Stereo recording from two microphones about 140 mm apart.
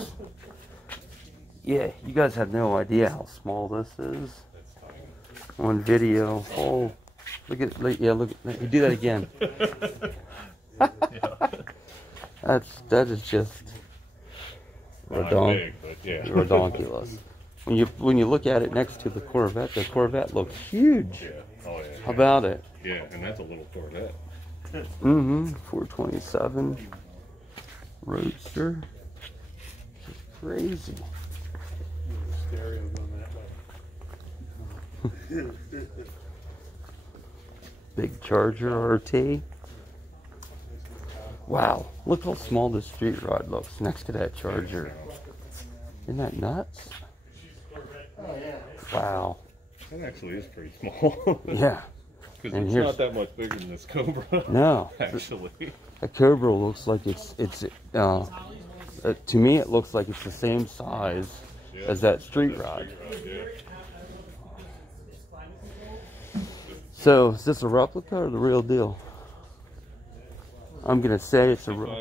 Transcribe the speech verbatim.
Yeah, you guys have no idea how small this is. On video. Oh, look at, look, yeah, look at, you do that again. That's, that is just redon big, but yeah. redonkulous. When you, when you look at it next to the Corvette, the Corvette looks huge. Yeah. Oh, yeah. How about it? Yeah, and that's a little Corvette. Mm-hmm. four twenty-seven Roadster. It's crazy. Big Charger R T. Wow, look how small this street rod looks next to that Charger. Isn't that nuts? Wow. It actually is pretty small. Yeah. Because it's not that much bigger than this Cobra. No. Actually. A Cobra looks like it's, it's uh, uh, to me it looks like it's the same size yeah, as that street rod. Street rod yeah. So, is this a replica or the real deal? I'm going to say it's a replica.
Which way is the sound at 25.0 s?
5° left (ahead or behind).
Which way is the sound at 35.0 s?
30° left (ahead or behind).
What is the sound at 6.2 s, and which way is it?
Speech, 20° left (ahead or behind).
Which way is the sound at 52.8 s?
40° right (ahead or behind).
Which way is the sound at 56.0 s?
20° left (ahead or behind).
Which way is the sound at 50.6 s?
90° left.